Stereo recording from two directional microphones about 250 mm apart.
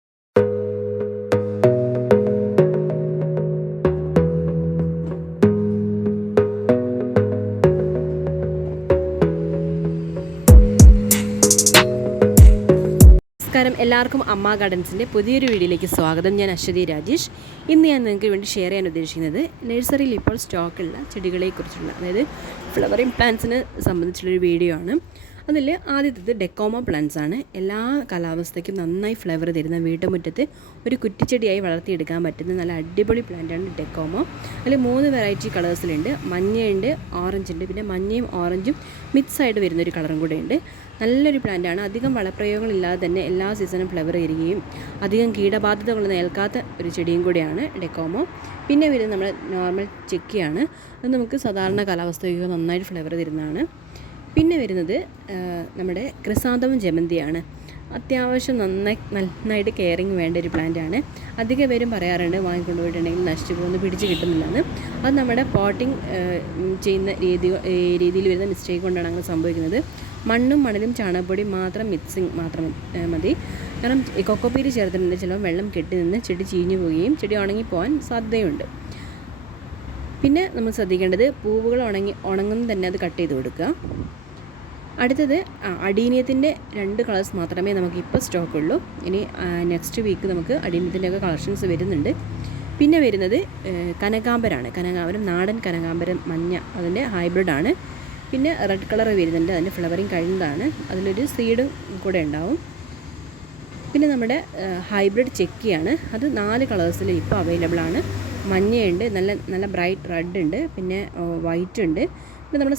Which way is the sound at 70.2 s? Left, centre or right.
Right.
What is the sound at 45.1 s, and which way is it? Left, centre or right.
Speech, right.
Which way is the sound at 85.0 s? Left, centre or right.
Right.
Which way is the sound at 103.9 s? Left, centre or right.
Right.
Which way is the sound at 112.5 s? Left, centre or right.
Right.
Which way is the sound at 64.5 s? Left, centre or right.
Right.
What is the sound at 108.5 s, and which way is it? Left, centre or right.
A woman's voice, right.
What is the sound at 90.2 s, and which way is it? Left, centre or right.
A woman's voice, right.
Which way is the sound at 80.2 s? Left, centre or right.
Right.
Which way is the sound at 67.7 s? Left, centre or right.
Right.